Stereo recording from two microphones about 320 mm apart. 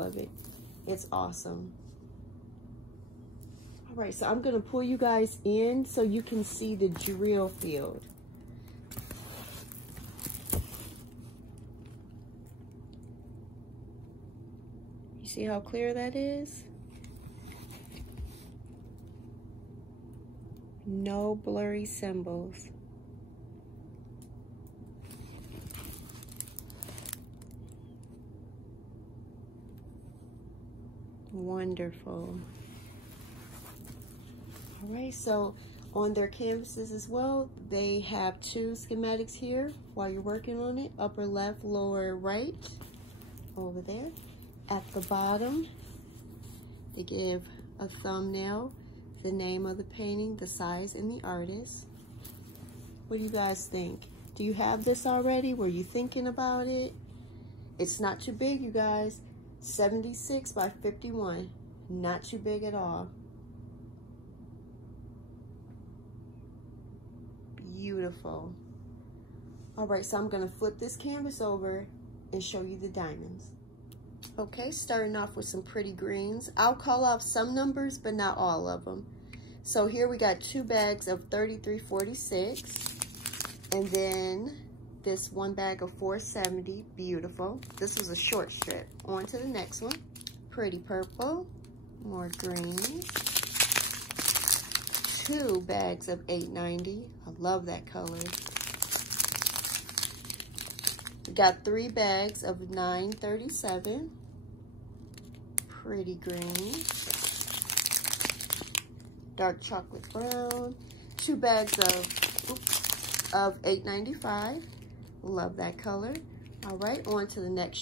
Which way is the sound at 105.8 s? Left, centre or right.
Centre.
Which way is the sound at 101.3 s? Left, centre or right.
Centre.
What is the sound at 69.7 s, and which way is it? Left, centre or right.
A woman's voice, centre.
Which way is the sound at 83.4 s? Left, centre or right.
Centre.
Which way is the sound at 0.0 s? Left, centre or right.
Left.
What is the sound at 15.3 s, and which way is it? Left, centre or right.
Speech, centre.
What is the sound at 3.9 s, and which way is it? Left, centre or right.
A woman's voice, left.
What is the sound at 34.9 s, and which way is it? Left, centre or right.
A woman's voice, centre.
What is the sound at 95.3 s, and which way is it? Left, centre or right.
Speech, centre.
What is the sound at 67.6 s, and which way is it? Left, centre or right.
Speech, centre.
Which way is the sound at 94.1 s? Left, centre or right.
Centre.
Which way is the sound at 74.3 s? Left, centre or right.
Centre.